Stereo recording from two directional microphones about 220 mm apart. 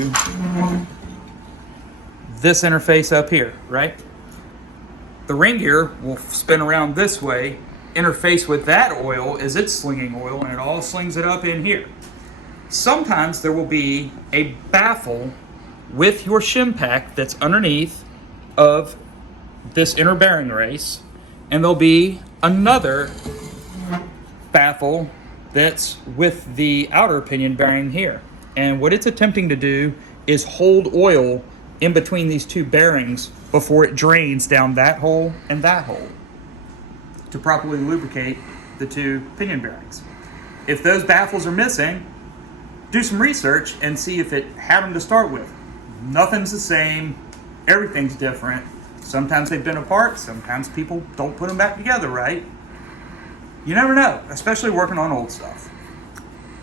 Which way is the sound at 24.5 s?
25° right (ahead or behind).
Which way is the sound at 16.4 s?
30° right (ahead or behind).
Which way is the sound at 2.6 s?
15° right (ahead or behind).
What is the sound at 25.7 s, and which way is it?
Speech, 30° right (ahead or behind).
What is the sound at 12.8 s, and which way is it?
Speech, 15° right (ahead or behind).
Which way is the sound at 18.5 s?
20° right (ahead or behind).